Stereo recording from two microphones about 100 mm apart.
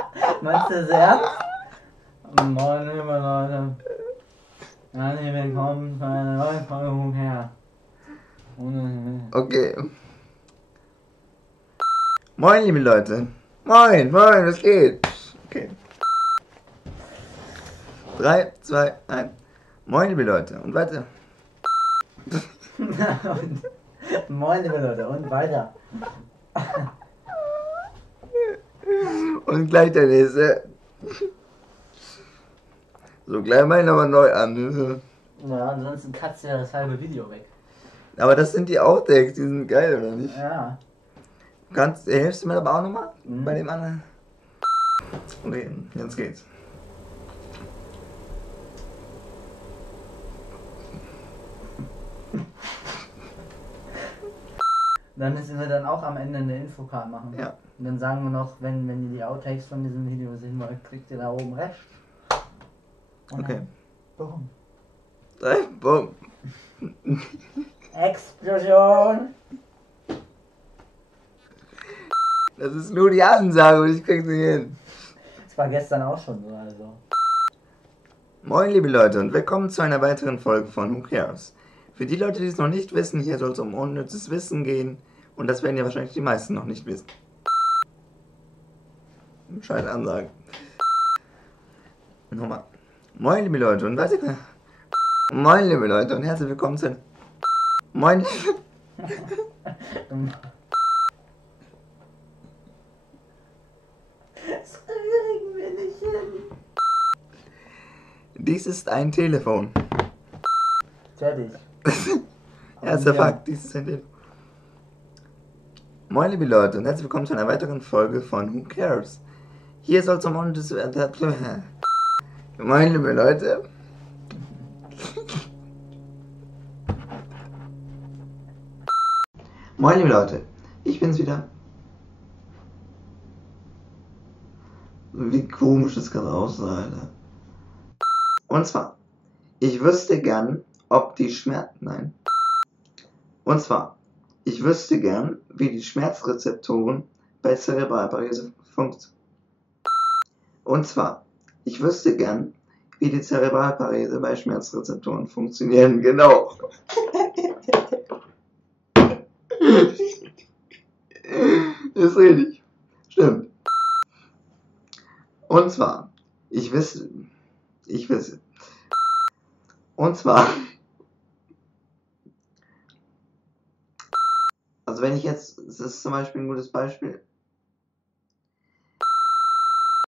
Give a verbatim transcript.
Meinst du das ernst? Moin, liebe Leute. Herzlich willkommen zu einer neuen Folge her. Okay. Moin, liebe Leute. Moin, moin, was geht? Okay. drei, zwei, eins. Moin, liebe Leute. Und weiter. und, moin, liebe Leute. Und weiter. Und gleich der nächste. So, gleich mal nochmal neu an. Ja, ansonsten katzt ja das halbe Video weg. Aber das sind die Outtakes, die sind geil, oder nicht? Ja. Kannst, hilfst du mir aber auch nochmal? Mhm. Bei dem anderen? Okay, jetzt geht's. Dann müssen wir dann auch am Ende eine Infocard machen. Ja. Und dann sagen wir noch, wenn, wenn ihr die Outtakes von diesem Video sehen wollt, kriegt ihr da oben rechts. Und okay. Boom. Drei, boom. Explosion! Das ist nur die Ansage und ich krieg's nicht hin. Das war gestern auch schon so, also. Moin, liebe Leute, und willkommen zu einer weiteren Folge von Who Cares. Für die Leute, die es noch nicht wissen, hier soll es um unnützes Wissen gehen. Und das werden ja wahrscheinlich die meisten noch nicht wissen. Scheiß Ansage. Nochmal. Moin, liebe Leute, und weiter. Moin, liebe Leute, und herzlich willkommen zu... Moin. Das kriegen wir nicht hin. Dies ist ein Telefon. Fertig. Ja, ist der Fakt, dies ist ein Telefon. Moin, liebe Leute, und herzlich willkommen zu einer weiteren Folge von Who Cares. Hier soll es um unnützes... Moin, liebe Leute. Moin, liebe Leute, ich bin's wieder. Wie komisch das gerade aussah, Alter. Und zwar, ich wüsste gern, ob die Schmerz... Nein. Und zwar, ich wüsste gern, wie die Schmerzrezeptoren bei Zerebralparese funktionieren. Und zwar, ich wüsste gern, wie die Zerebralparese bei Schmerzrezeptoren funktionieren. Genau. Ist richtig. Stimmt. Und zwar, ich wisse, ich wisse. Und zwar, also wenn ich jetzt, das ist zum Beispiel ein gutes Beispiel,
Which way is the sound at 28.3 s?
5° left (ahead or behind).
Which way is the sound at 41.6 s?
5° left (ahead or behind).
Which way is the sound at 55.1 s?
30° right (ahead or behind).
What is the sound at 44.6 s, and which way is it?
Beep, centre (ahead or behind).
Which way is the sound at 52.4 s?
30° right (ahead or behind).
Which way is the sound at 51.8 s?
40° right (ahead or behind).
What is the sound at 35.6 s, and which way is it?
Speech, 40° right (ahead or behind).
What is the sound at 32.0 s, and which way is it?
Gasp, 5° left (ahead or behind).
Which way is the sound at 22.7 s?
35° right (ahead or behind).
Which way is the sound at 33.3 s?
5° left (ahead or behind).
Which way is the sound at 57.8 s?
35° right (ahead or behind).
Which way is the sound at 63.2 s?
5° left (ahead or behind).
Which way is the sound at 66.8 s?
5° left (ahead or behind).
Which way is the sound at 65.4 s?
5° left (ahead or behind).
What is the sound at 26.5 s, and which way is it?
Cough, 30° right (ahead or behind).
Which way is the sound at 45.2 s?
5° left (ahead or behind).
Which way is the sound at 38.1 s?
5° left (ahead or behind).